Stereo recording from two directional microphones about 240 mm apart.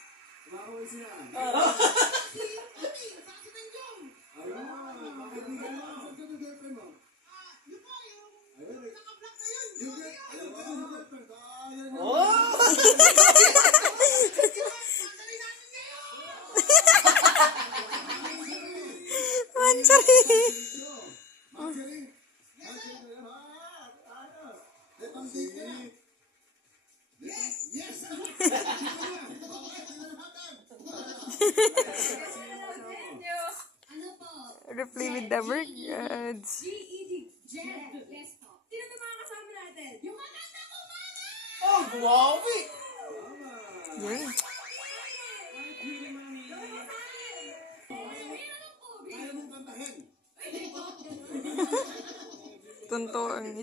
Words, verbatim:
怎么回事啊？Replay with the words. G E D. Jet. Let's talk. Sino na mga kasama natin? Yung matanda ko, mama! Oh, guwawi! Yun. Tunto ang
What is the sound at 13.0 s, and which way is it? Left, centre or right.
Laughter, centre.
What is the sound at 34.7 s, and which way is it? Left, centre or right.
Speech, centre.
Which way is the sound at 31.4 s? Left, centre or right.
Centre.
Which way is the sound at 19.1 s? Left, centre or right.
Centre.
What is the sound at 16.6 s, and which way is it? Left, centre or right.
Giggle, centre.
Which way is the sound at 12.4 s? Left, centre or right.
Centre.